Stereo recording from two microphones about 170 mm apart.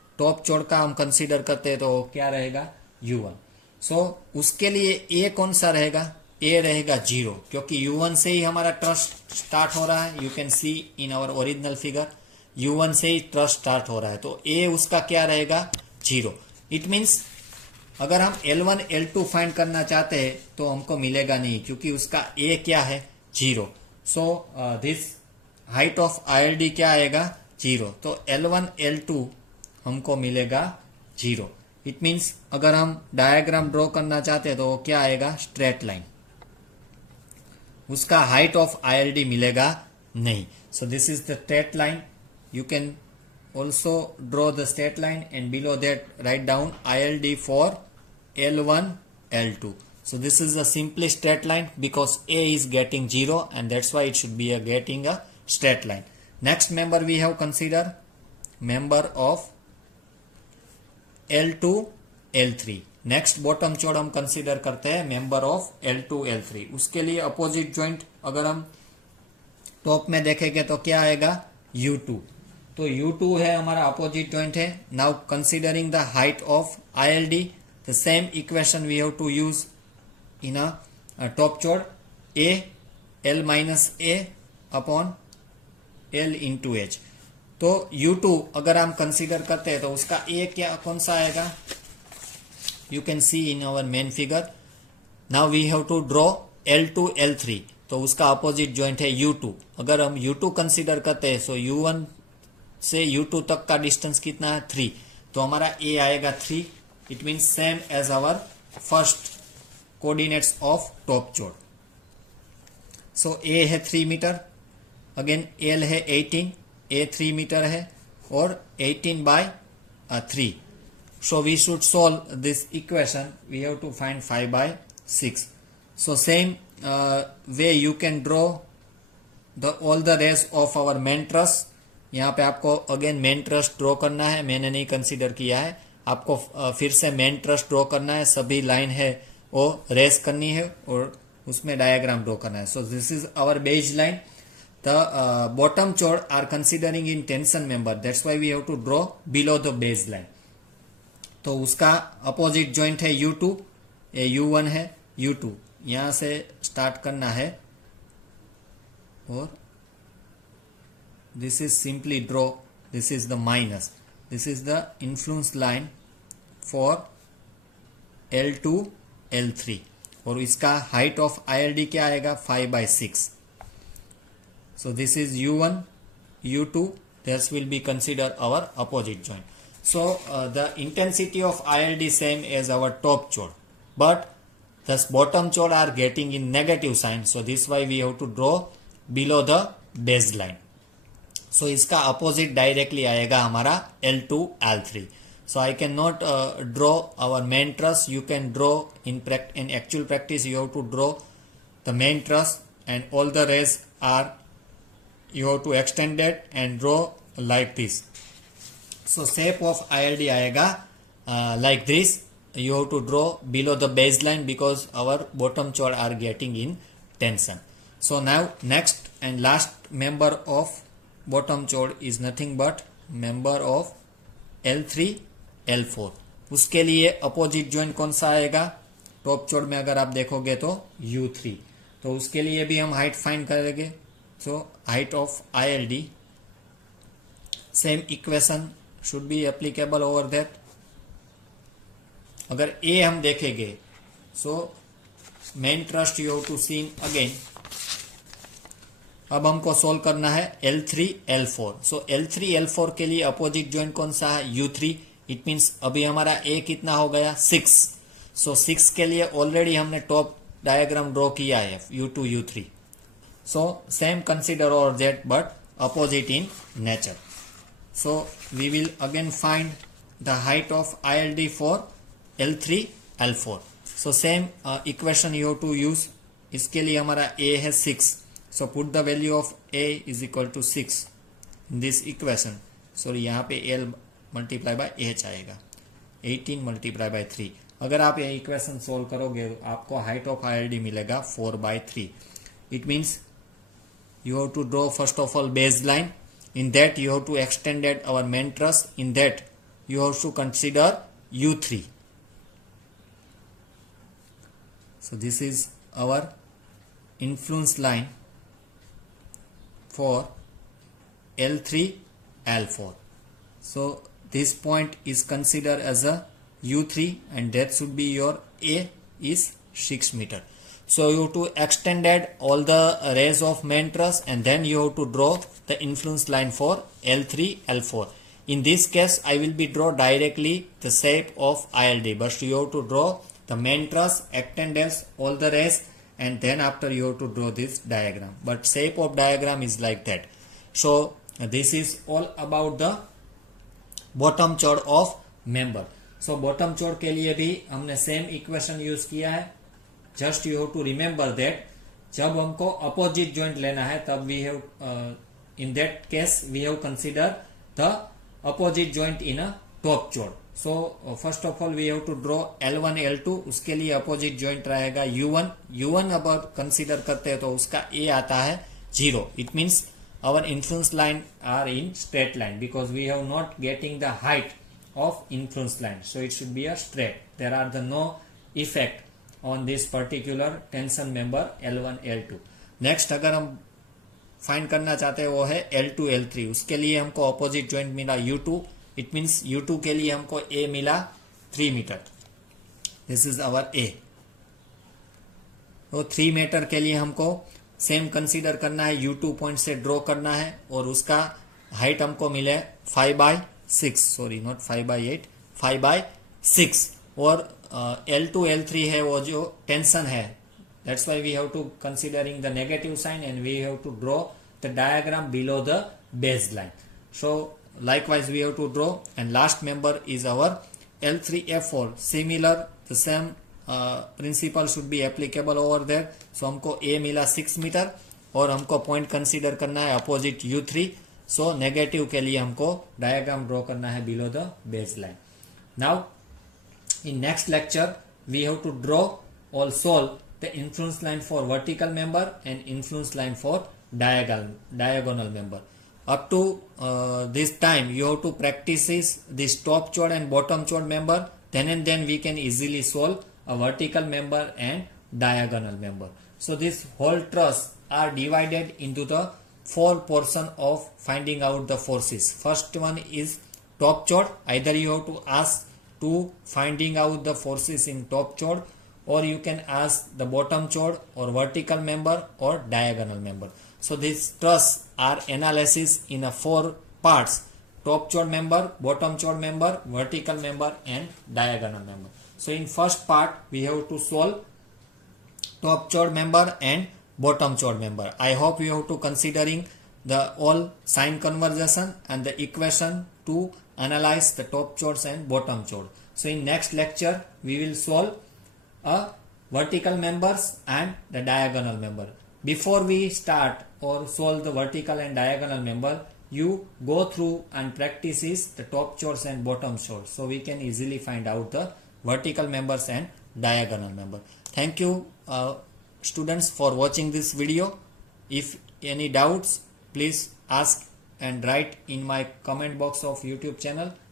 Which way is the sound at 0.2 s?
65° left (ahead or behind).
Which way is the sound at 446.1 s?
50° left (ahead or behind).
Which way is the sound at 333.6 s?
45° left (ahead or behind).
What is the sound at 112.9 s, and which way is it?
Speech, 60° left (ahead or behind).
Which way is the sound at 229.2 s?
55° left (ahead or behind).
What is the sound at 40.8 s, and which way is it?
Speech, 60° left (ahead or behind).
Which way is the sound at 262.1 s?
45° left (ahead or behind).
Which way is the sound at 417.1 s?
55° left (ahead or behind).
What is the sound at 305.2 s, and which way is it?
Speech, 60° left (ahead or behind).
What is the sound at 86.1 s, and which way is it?
Speech, 60° left (ahead or behind).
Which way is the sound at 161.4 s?
65° left (ahead or behind).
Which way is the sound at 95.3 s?
45° left (ahead or behind).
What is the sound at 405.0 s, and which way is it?
Speech, 50° left (ahead or behind).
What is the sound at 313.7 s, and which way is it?
Speech, 60° left (ahead or behind).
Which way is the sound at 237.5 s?
55° left (ahead or behind).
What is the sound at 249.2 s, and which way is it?
Speech, 50° left (ahead or behind).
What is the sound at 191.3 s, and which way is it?
Speech, 45° left (ahead or behind).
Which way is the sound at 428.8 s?
45° left (ahead or behind).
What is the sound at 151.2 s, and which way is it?
Speech, 60° left (ahead or behind).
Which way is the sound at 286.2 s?
55° left (ahead or behind).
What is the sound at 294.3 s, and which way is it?
Speech, 60° left (ahead or behind).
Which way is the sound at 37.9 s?
65° left (ahead or behind).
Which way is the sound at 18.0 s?
55° left (ahead or behind).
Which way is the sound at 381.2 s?
55° left (ahead or behind).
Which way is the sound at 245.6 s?
50° left (ahead or behind).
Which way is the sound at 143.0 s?
60° left (ahead or behind).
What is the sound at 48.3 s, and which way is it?
Speech, 55° left (ahead or behind).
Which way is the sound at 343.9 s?
40° left (ahead or behind).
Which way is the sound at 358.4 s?
55° left (ahead or behind).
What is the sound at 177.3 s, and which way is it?
Speech, 45° left (ahead or behind).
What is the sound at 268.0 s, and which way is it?
Speech, 55° left (ahead or behind).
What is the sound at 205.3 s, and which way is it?
A man's voice, 45° left (ahead or behind).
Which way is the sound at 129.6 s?
60° left (ahead or behind).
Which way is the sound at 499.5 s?
55° left (ahead or behind).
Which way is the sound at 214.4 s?
40° left (ahead or behind).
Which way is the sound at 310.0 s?
60° left (ahead or behind).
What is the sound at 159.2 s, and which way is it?
Speech, 65° left (ahead or behind).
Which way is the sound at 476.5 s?
40° left (ahead or behind).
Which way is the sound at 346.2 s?
60° left (ahead or behind).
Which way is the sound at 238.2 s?
55° left (ahead or behind).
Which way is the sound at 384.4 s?
55° left (ahead or behind).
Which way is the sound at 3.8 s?
60° left (ahead or behind).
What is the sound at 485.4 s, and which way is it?
Speech, 55° left (ahead or behind).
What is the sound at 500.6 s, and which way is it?
Speech, 55° left (ahead or behind).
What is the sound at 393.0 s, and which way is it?
Speech, 55° left (ahead or behind).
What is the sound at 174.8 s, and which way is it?
Speech, 60° left (ahead or behind).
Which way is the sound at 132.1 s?
60° left (ahead or behind).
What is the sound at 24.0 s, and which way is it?
Speech, 50° left (ahead or behind).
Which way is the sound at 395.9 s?
55° left (ahead or behind).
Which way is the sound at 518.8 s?
45° left (ahead or behind).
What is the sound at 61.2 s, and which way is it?
Speech, 55° left (ahead or behind).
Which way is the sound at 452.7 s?
55° left (ahead or behind).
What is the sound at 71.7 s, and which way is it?
Speech, 60° left (ahead or behind).